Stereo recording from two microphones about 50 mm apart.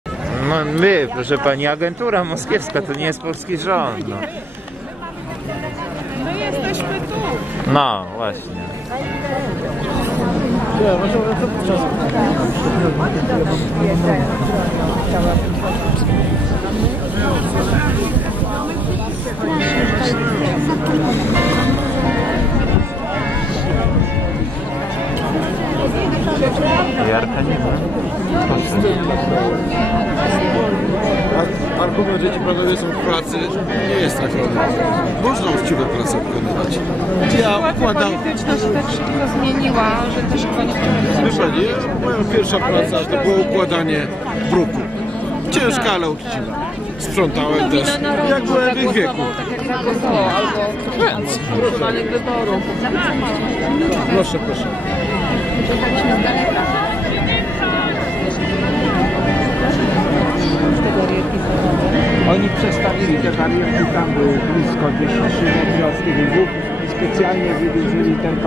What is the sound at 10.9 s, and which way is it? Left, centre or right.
Speech, left.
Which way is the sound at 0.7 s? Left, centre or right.
Right.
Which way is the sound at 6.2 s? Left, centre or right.
Right.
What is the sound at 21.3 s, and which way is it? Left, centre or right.
Music, right.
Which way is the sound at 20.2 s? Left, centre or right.
Right.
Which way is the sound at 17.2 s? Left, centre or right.
Right.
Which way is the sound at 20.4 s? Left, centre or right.
Right.